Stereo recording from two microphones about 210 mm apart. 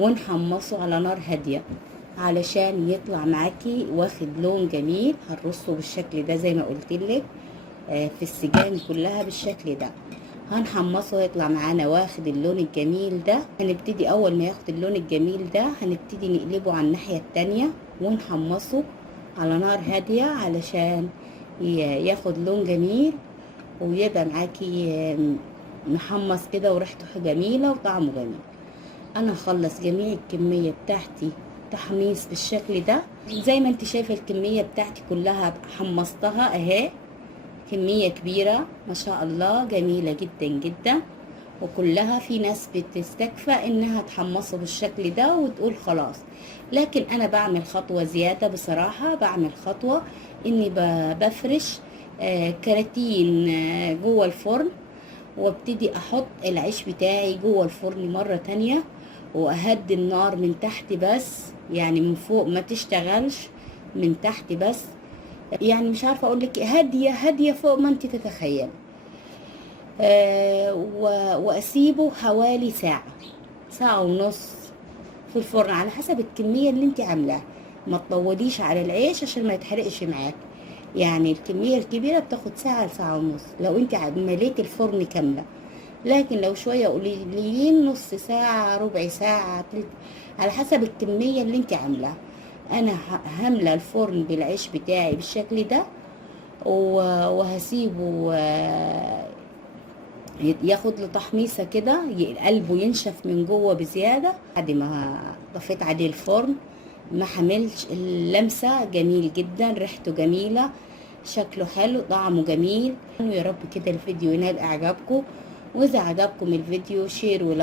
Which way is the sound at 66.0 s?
45° right (ahead or behind).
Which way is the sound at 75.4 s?
35° right (ahead or behind).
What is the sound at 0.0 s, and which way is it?
Speech, 40° right (ahead or behind).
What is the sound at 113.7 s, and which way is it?
Speech, 45° right (ahead or behind).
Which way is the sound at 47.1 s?
40° right (ahead or behind).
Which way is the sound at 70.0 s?
40° right (ahead or behind).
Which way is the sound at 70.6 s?
40° right (ahead or behind).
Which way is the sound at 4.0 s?
40° right (ahead or behind).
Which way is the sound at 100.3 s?
40° right (ahead or behind).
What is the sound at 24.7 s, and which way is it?
A woman's voice, 40° right (ahead or behind).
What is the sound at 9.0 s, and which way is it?
Speech, 40° right (ahead or behind).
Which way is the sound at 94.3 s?
40° right (ahead or behind).